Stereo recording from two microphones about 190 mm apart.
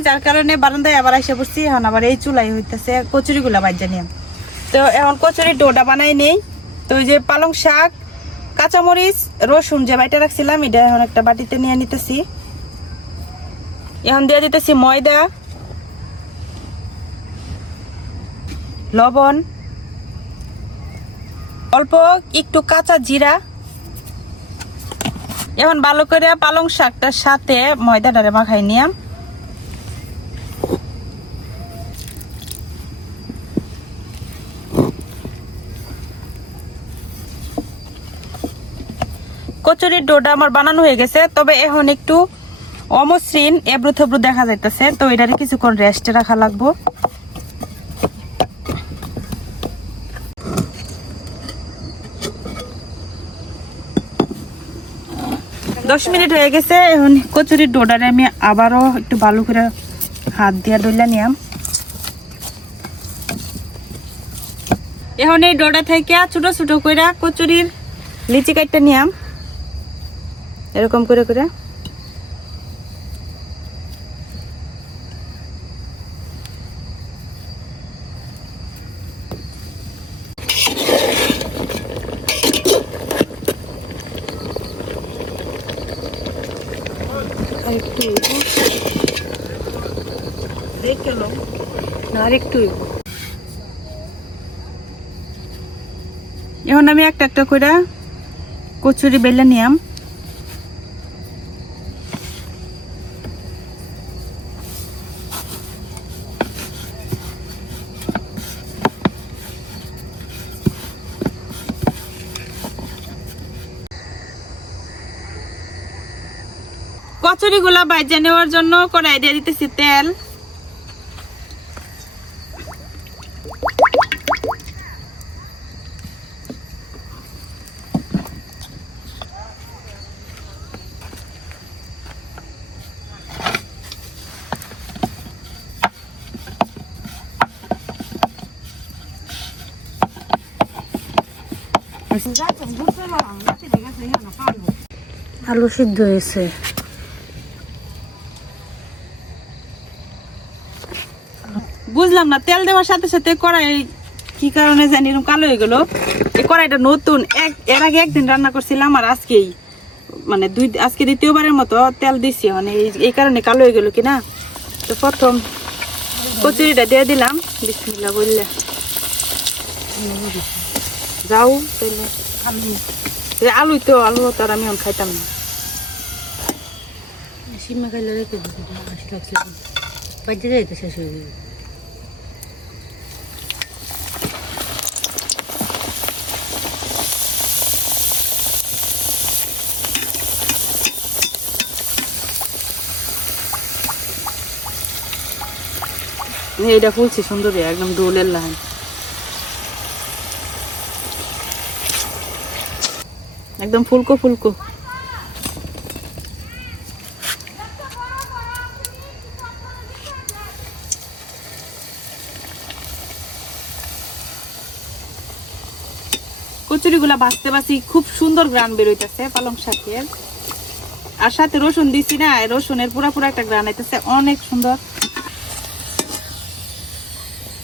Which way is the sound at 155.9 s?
55° left (ahead or behind).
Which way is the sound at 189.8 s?
35° left (ahead or behind).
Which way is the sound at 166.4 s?
Centre (ahead or behind).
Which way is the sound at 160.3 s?
5° left (ahead or behind).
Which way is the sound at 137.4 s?
5° left (ahead or behind).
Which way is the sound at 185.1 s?
25° left (ahead or behind).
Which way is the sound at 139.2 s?
Centre (ahead or behind).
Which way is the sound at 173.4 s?
15° left (ahead or behind).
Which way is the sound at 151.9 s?
5° left (ahead or behind).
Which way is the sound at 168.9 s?
Centre (ahead or behind).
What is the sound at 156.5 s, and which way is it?
Speech, 5° left (ahead or behind).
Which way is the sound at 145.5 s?
10° left (ahead or behind).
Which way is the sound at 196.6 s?
10° left (ahead or behind).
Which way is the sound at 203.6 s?
20° right (ahead or behind).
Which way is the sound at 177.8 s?
50° left (ahead or behind).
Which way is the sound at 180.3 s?
55° left (ahead or behind).